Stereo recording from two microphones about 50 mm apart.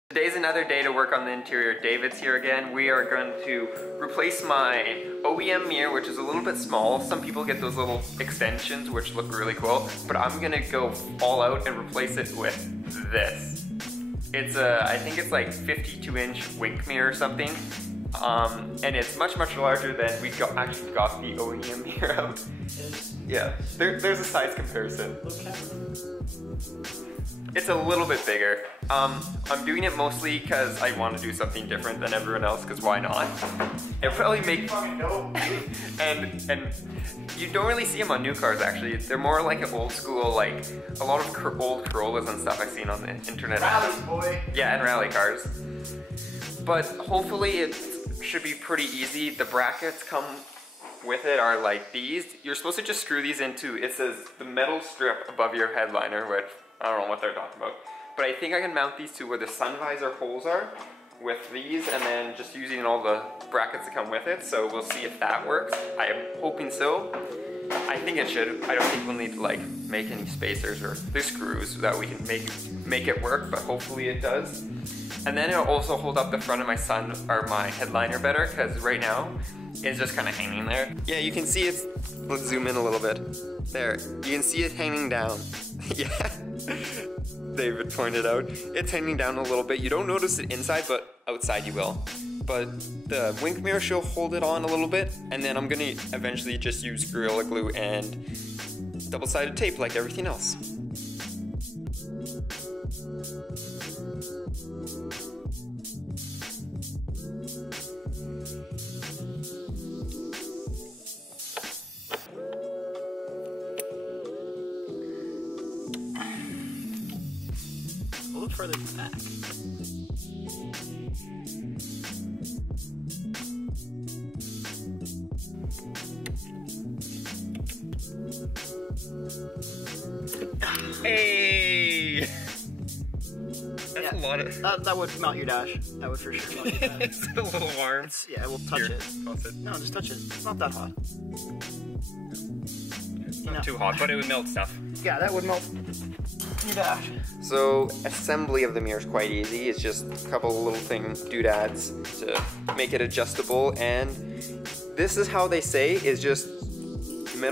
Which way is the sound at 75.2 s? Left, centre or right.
Centre.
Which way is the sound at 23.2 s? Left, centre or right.
Right.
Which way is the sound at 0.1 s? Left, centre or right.
Centre.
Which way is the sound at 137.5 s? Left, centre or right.
Centre.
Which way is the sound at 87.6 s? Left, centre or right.
Centre.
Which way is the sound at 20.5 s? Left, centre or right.
Right.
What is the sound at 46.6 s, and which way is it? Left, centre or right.
Speech, centre.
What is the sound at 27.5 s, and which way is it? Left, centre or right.
Speech, centre.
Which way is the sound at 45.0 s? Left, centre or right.
Centre.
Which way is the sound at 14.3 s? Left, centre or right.
Centre.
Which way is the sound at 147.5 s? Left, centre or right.
Centre.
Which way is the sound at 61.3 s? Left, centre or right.
Centre.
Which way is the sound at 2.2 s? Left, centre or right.
Right.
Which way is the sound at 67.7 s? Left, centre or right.
Centre.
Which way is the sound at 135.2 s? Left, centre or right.
Right.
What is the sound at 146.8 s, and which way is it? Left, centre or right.
Speech, centre.